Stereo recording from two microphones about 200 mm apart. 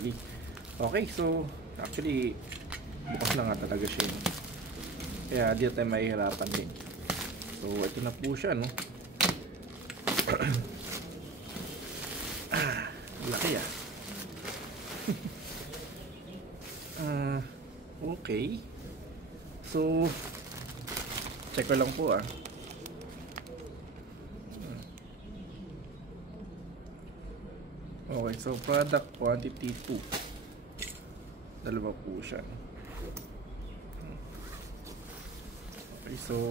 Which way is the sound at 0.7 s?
55° right (ahead or behind).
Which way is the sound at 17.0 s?
50° right (ahead or behind).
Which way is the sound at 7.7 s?
55° right (ahead or behind).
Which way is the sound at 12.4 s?
55° right (ahead or behind).